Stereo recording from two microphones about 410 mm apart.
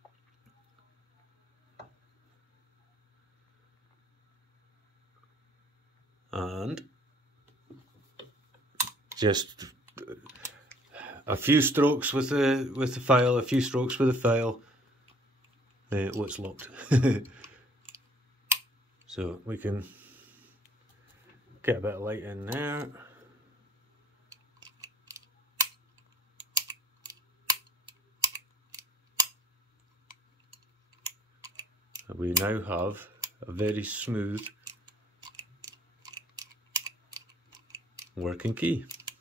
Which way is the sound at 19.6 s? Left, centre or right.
Centre.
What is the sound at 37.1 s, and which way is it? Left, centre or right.
Scissors, centre.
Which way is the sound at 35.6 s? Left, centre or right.
Centre.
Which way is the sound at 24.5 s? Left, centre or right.
Centre.